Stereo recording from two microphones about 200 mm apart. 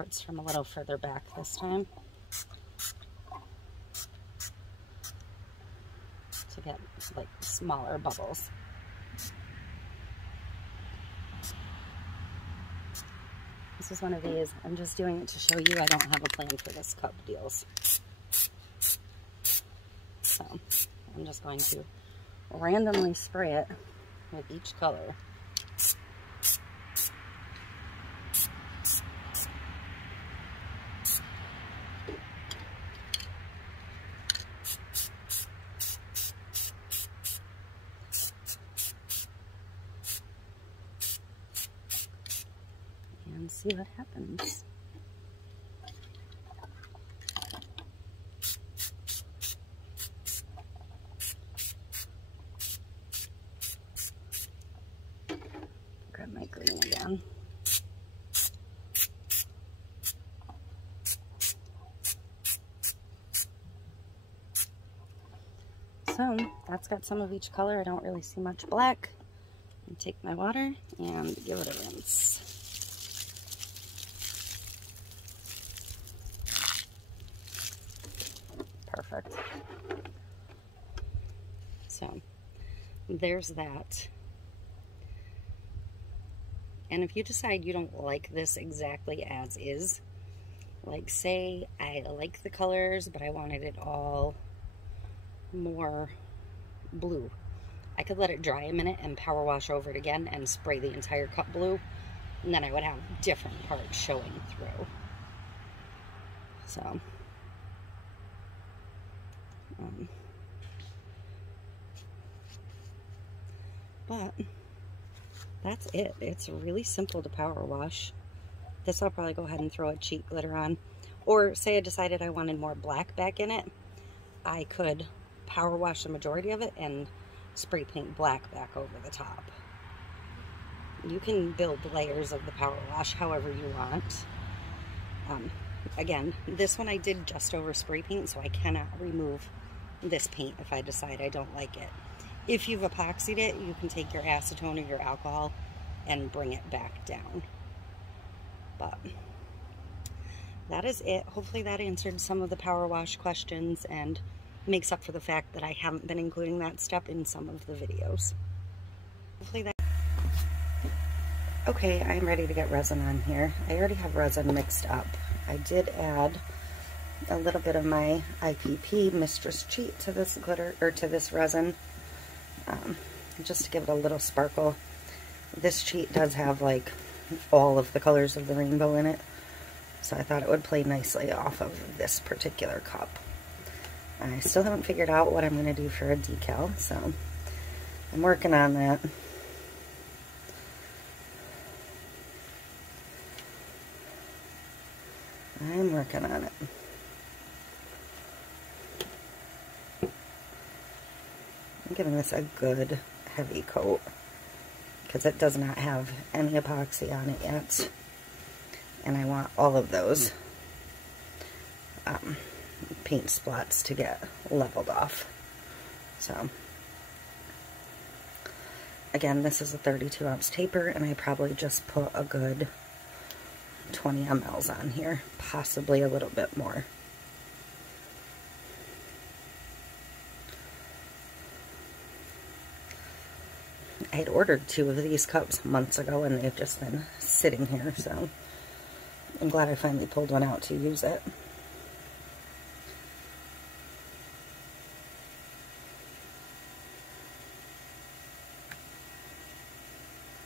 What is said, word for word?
It's from a little further back this time to get like smaller bubbles. This is one of these. I'm just doing it to show you I don't have a plan for this cup deals. So I'm just going to randomly spray it with each color. And see what happens. Grab my green again. So that's got some of each color. I don't really see much black. And take my water and give it a rinse. Perfect. So there's that. And if you decide you don't like this exactly as is, like say I like the colors, but I wanted it all more blue, I could let it dry a minute and power wash over it again and spray the entire cup blue, and then I would have different parts showing through. So um, but that's it. It's really simple to power wash. This I'll probably go ahead and throw a cheat glitter on, or say I decided I wanted more black back in it, I could power wash the majority of it and spray paint black back over the top. You can build layers of the power wash however you want. Um, again, this one I did just over spray paint, so I cannot remove this paint if I decide I don't like it. If you've epoxied it, you can take your acetone or your alcohol and bring it back down. But that is it. Hopefully that answered some of the power wash questions and makes up for the fact that I haven't been including that step in some of the videos. Hopefully that... Okay, I'm ready to get resin on here. I already have resin mixed up. I did add a little bit of my I P P Mistress Cheat to this glitter, or to this resin, um, just to give it a little sparkle. This cheat does have like all of the colors of the rainbow in it, so I thought it would play nicely off of this particular cup. I still haven't figured out what I'm going to do for a decal, so I'm working on that. I'm working on it. I'm giving this a good heavy coat because it does not have any epoxy on it yet, and I want all of those um, paint spots to get leveled off. So again, this is a thirty-two ounce taper, and I probably just put a good twenty milliliters on here, possibly a little bit more. I had ordered two of these cups months ago, and they've just been sitting here, so I'm glad I finally pulled one out to use it.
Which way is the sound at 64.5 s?
10° left (ahead or behind).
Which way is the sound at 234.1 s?
Centre (ahead or behind).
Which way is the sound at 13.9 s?
10° left (ahead or behind).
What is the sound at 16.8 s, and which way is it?
Speech, 30° left (ahead or behind).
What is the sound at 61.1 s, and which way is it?
Spray, 15° left (ahead or behind).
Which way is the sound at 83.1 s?
35° left (ahead or behind).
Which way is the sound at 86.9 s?
35° left (ahead or behind).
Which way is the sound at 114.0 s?
35° left (ahead or behind).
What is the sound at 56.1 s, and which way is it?
Clink, 10° left (ahead or behind).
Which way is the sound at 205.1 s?
10° left (ahead or behind).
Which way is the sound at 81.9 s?
35° left (ahead or behind).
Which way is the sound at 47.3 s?
15° left (ahead or behind).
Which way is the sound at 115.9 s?
35° left (ahead or behind).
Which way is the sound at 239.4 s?
25° left (ahead or behind).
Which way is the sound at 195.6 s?
15° left (ahead or behind).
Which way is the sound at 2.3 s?
10° left (ahead or behind).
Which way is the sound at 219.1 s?
5° left (ahead or behind).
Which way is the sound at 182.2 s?
Centre (ahead or behind).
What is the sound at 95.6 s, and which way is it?
Speech, 35° left (ahead or behind).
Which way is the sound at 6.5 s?
25° left (ahead or behind).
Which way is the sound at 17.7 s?
10° left (ahead or behind).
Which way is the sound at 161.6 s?
10° right (ahead or behind).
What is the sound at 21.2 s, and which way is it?
Speech, 30° left (ahead or behind).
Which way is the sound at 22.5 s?
15° left (ahead or behind).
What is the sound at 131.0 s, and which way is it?
A man's voice, 30° left (ahead or behind).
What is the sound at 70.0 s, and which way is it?
Speech, 25° left (ahead or behind).